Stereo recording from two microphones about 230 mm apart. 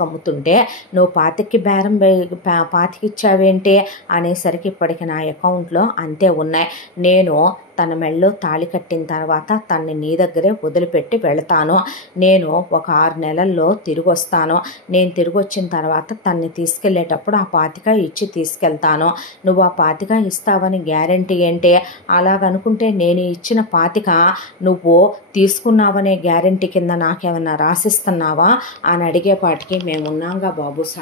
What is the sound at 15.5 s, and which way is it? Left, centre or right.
Speech, left.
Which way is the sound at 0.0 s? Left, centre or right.
Left.